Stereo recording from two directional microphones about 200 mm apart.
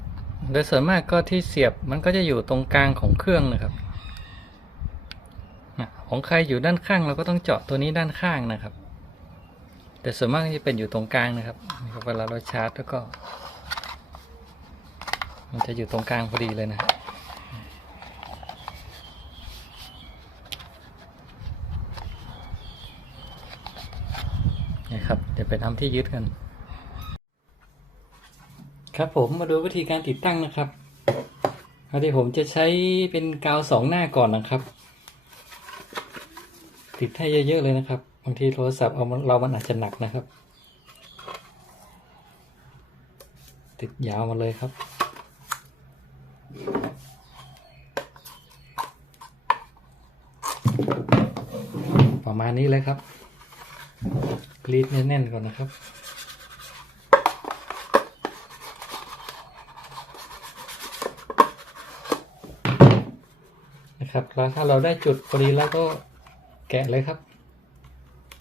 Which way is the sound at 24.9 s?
15° right (ahead or behind).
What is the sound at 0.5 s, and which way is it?
Speech, centre (ahead or behind).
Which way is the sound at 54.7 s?
45° left (ahead or behind).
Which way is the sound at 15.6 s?
Centre (ahead or behind).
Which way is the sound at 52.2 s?
40° left (ahead or behind).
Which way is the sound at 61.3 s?
5° left (ahead or behind).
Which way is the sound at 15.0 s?
15° left (ahead or behind).